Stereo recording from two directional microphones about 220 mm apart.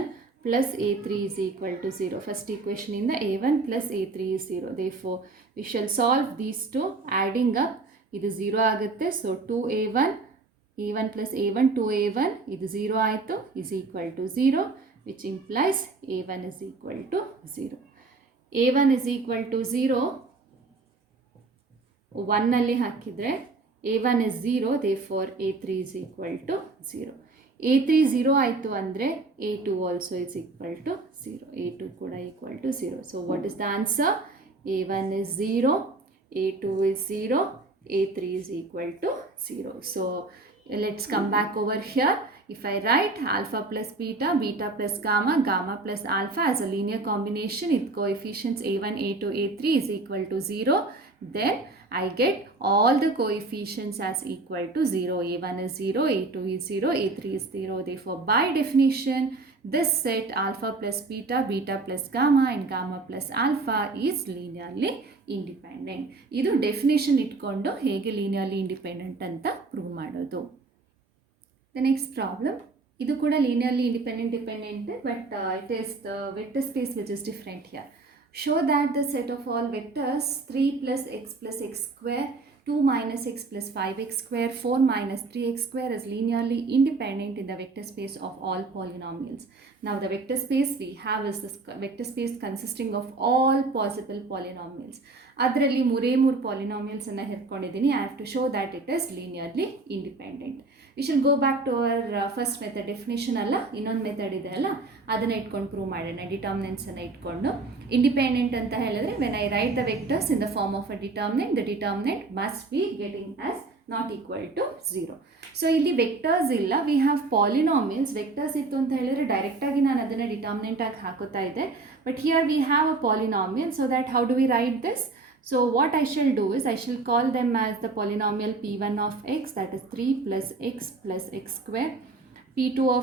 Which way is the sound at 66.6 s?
45° right (ahead or behind).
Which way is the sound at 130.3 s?
40° right (ahead or behind).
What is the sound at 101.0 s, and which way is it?
A woman's voice, 45° right (ahead or behind).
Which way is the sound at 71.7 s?
45° right (ahead or behind).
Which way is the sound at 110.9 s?
50° right (ahead or behind).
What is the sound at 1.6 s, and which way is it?
Speech, 40° right (ahead or behind).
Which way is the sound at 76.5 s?
45° right (ahead or behind).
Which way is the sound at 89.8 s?
50° right (ahead or behind).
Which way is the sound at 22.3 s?
40° right (ahead or behind).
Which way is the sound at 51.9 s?
45° right (ahead or behind).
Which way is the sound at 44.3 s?
45° right (ahead or behind).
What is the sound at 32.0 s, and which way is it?
A woman's voice, 40° right (ahead or behind).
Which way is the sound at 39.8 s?
45° right (ahead or behind).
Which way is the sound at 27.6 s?
40° right (ahead or behind).